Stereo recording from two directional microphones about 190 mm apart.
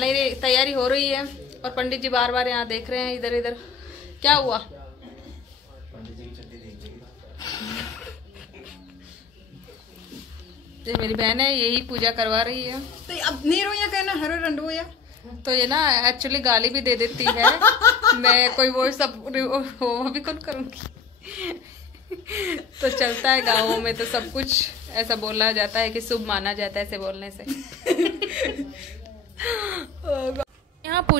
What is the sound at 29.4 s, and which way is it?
Speech, 10° right (ahead or behind).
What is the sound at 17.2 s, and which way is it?
Laughter, 10° left (ahead or behind).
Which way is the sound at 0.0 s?
Centre (ahead or behind).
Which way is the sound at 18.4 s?
10° right (ahead or behind).